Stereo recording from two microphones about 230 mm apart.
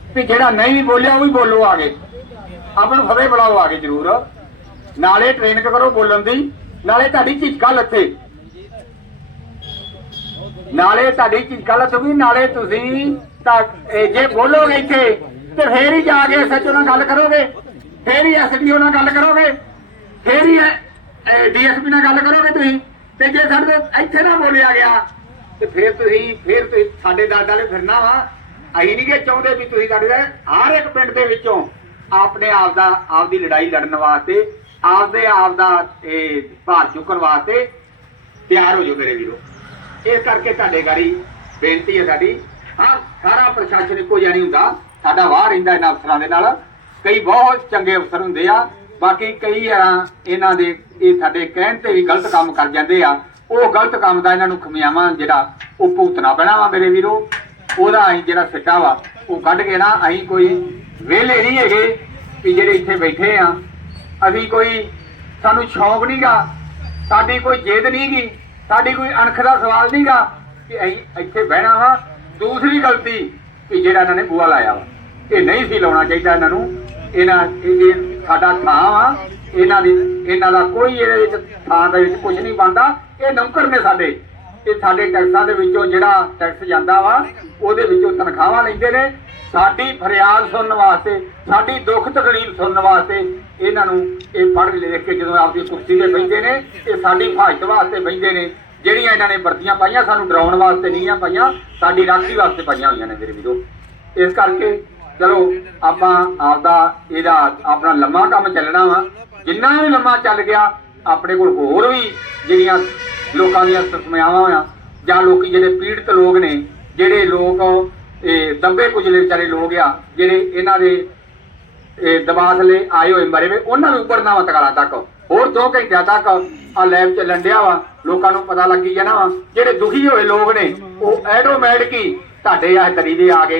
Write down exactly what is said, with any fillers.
ਤੇ ਜਿਹੜਾ ਨਹੀਂ ਵੀ ਬੋਲਿਆ ਉਹ ਵੀ ਬੋਲੋ ਆ ਕੇ, ਆਪਾਂ ਨੂੰ ਫਤਿਹ ਬੁਲਾਓ ਆ ਕੇ ਜ਼ਰੂਰ, ਨਾਲੇ ਟ੍ਰੇਨਿੰਗ ਕਰੋ ਬੋਲਣ ਦੀ, ਨਾਲੇ ਤੁਹਾਡੀ ਝਿਜਕਾਂ ਲੱਥੇ, ਨਾਲੇ ਤੁਹਾਡੀ ਝਿਜਕਾਂ ਲੱਥੂਗੀ, ਨਾਲੇ ਤੁਸੀਂ ਜੇ ਬੋਲੋਗੇ ਇੱਥੇ ਤੇ ਫੇਰ ਹੀ ਜਾ ਕੇ ਐਸ ਐਚ ਓ ਨਾਲ ਗੱਲ ਕਰੋਗੇ, ਫੇਰ ਹੀ ਐਸ ਡੀ ਓ ਨਾਲ ਗੱਲ ਕਰੋਗੇ, ਫੇਰ ਹੀ ਡੀ ਐਸ ਪੀ ਨਾਲ ਗੱਲ ਕਰੋਗੇ ਤੁਸੀਂ। ਤੇ ਜੇ ਸਾਡੇ ਇੱਥੇ ਨਾ ਬੋਲਿਆ ਗਿਆ ਤੇ ਫੇਰ ਤੁਸੀਂ ਫੇਰ ਤੁਸੀਂ ਸਾਡੇ ਦਰਦ ਵਾਲੇ ਫਿਰਨਾ ਵਾ। ਅਸੀਂ ਨਹੀਂ ਕਿ ਚਾਹੁੰਦੇ ਵੀ ਤੁਸੀਂ ਸਾਡੇ ਹਰ ਇੱਕ ਪਿੰਡ ਦੇ ਵਿੱਚੋਂ ਆਪਣੇ ਆਪ ਦਾ ਆਪਦੀ ਲੜਾਈ ਲੜਨ ਵਾਸਤੇ, ਆਪਦੇ ਆਪ ਦਾ ਇਹ ਭਾਰ ਚੁੱਕਣ ਵਾਸਤੇ ਤਿਆਰ ਹੋ ਜਾਓ ਮੇਰੇ ਵੀਰੋ। ਇਸ ਕਰਕੇ ਤੁਹਾਡੇ ਗਾੜੀ ਬੇਨਤੀ ਹੈ ਸਾਡੀ, ਹਾਂ ਸਾਰਾ ਪ੍ਰਸ਼ਾਸਨ ਇੱਕੋ ਜਿਹਾ ਨਹੀਂ ਹੁੰਦਾ, ਸਾਡਾ ਵਾਹ ਰਹਿੰਦਾ ਇਹਨਾਂ ਅਫਸਰਾਂ ਦੇ ਨਾਲ, ਕਈ ਬਹੁਤ ਚੰਗੇ ਅਫਸਰ ਹੁੰਦੇ ਆ, ਬਾਕੀ ਕਈ ਆ ਇਹਨਾਂ ਦੇ ਇਹ ਸਾਡੇ ਕਹਿਣ ਤੇ ਵੀ ਗਲਤ ਕੰਮ ਕਰ ਜਾਂਦੇ ਆ, ਉਹ ਗਲਤ ਕੰਮ ਦਾ ਇਹਨਾਂ ਨੂੰ ਖਮਿਆਵਾਂ ਜਿਹੜਾ ਉਹ ਭੁਗਤਣਾ ਪੈਣਾ ਵਾ ਮੇਰੇ ਵੀਰੋ। ਉਹਦਾ ਅਸੀਂ ਜਿਹੜਾ ਸਿੱਟਾ ਵਾ ਉਹ ਕੱਢ ਕੇ ਨਾ, ਅਸੀਂ ਕੋਈ ਵਿਹਲੇ ਨਹੀਂ ਹੈਗੇ ਵੀ ਜਿਹੜੇ ਇੱਥੇ ਬੈਠੇ ਆ, ਅਸੀਂ ਕੋਈ ਸਾਨੂੰ ਸ਼ੌਂਕ ਨਹੀਂ ਗਾ, ਸਾਡੀ ਕੋਈ ਜਿੱਦ ਨਹੀਂ ਗੀ, ਸਾਡੀ ਕੋਈ ਅਣਖ ਦਾ ਸਵਾਲ ਨਹੀਂ ਗਾ ਕਿ ਅਸੀਂ ਇੱਥੇ ਬਹਿਣਾ ਵਾ। ਦੂਸਰੀ ਗਲਤੀ ਵੀ ਜਿਹੜਾ ਇਹਨਾਂ ਨੇ ਬੂਆ ਲਾਇਆ ਵਾ, ਇਹ ਨਹੀਂ ਸੀ ਲਾਉਣਾ ਚਾਹੀਦਾ ਇਹਨਾਂ ਨੂੰ, ਇਹਨਾਂ ਇਹ ਸਾਡਾ ਥਾਂ ਵਾ, ਇਹਨਾਂ ਦੀ ਇਹਨਾਂ ਦਾ ਕੋਈ ਇਹਦੇ ਵਿੱਚ ਥਾਂ ਦੇ ਵਿੱਚ ਕੁਝ ਨਹੀਂ ਬਣਦਾ, ਇਹ ਨੌਕਰ ਨੇ ਸਾਡੇ, ਇਹ ਸਾਡੇ ਟੈਕਸਾਂ ਦੇ ਵਿੱਚੋਂ ਜਿਹੜਾ ਟੈਕਸ ਜਾਂਦਾ ਵਾ ਉਹਦੇ ਵਿੱਚੋਂ ਤਨਖਾਹਾਂ ਲੈਂਦੇ ਨੇ, ਸਾਡੀ ਫਰਿਆਦ ਸੁਣਨ ਵਾਸਤੇ, ਸਾਡੀ ਦੁੱਖ ਤਕਲੀਫ ਸੁਣਨ ਵਾਸਤੇ ਇਹਨਾਂ ਨੂੰ ਇਹ ਪੜ੍ਹ ਲਿਖ ਕੇ ਜਦੋਂ ਆਪਦੀ ਕੁਰਸੀ ਤੇ ਬਹਿੰਦੇ ਨੇ, ਇਹ ਸਾਡੀ ਹਿਫਾਜ਼ਤ ਵਾਸਤੇ ਬਹਿੰਦੇ ਨੇ। ਜਿਹੜੀਆਂ ਇਹਨਾਂ ਨੇ ਵਰਦੀਆਂ ਪਾਈਆਂ ਸਾਨੂੰ ਡਰਾਉਣ ਵਾਸਤੇ ਨਹੀਂ ਆ ਪਾਈਆਂ, ਸਾਡੀ ਰਾਖੀ ਵਾਸਤੇ ਪਾਈਆਂ ਹੋਈਆਂ ਨੇ ਮੇਰੇ ਵੀਰੋ। ਇਸ ਕਰਕੇ ਚਲੋ ਆਪਾਂ ਆਪਦਾ ਇਹਦਾ ਆਪਣਾ ਲੰਮਾ ਕੰਮ ਚੱਲਣਾ ਵਾ, ਜਿੰਨਾ ਵੀ ਲੰਮਾ ਚੱਲ ਗਿਆ ਆਪਣੇ ਕੋਲ ਹੋਰ ਵੀ ਜਿਹੜੀਆਂ ਲੋਕਾਂ ਦੀਆਂ ਸਮੱਸਿਆਵਾਂ ਆ, ਜਾਂ ਲੋਕੀ ਜਿਹੜੇ ਪੀੜਤ ਲੋਕ ਨੇ, ਜਿਹੜੇ ਲੋਕ ਇਹ ਦੱਬੇ ਕੁਚਲੇ ਵਿਚਾਰੇ ਲੋਕ ਆ, ਜਿਹੜੇ ਇਹਨਾਂ ਦੇ ਇਹ ਦਬਾਅ ਥੱਲੇ ਆਏ ਹੋਏ ਮਰੇ ਵੇ, ਉਹਨਾਂ ਨੂੰ ਉੱਪਰਨਾ ਵਾ ਤਕਾਲਾਂ ਤੱਕ, ਹੋਰ ਦੋ ਘੰਟਿਆਂ ਤੱਕ ਆ ਲੈਬ ਚੱਲਣ ਡਿਆ ਵਾ, ਲੋਕਾਂ ਨੂੰ ਪਤਾ ਲੱਗੀ ਜਾਣਾ ਵਾ। ਜਿਹੜੇ ਦੁਖੀ ਹੋਏ ਲੋਕ ਨੇ ਉਹ ਐਡੋਮੈਟਿਕ ਹੀ ਤੁਹਾਡੇ ਆ ਤਰੀ ਦੇ ਆ ਗਏ।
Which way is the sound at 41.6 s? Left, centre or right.
Right.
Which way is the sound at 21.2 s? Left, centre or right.
Right.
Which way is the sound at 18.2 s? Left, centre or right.
Right.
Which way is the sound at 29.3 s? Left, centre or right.
Right.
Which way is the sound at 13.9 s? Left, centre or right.
Centre.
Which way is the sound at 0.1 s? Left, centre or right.
Centre.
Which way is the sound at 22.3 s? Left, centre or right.
Right.